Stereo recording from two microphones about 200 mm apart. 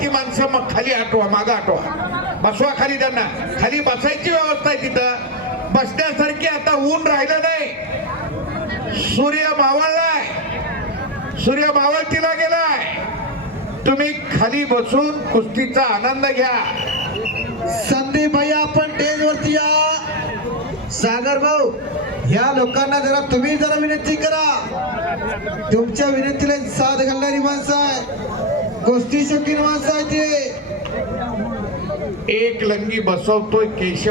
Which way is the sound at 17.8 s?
50° right (ahead or behind).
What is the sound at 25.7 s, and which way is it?
A man's voice, 50° right (ahead or behind).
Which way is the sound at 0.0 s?
45° right (ahead or behind).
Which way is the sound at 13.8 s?
45° right (ahead or behind).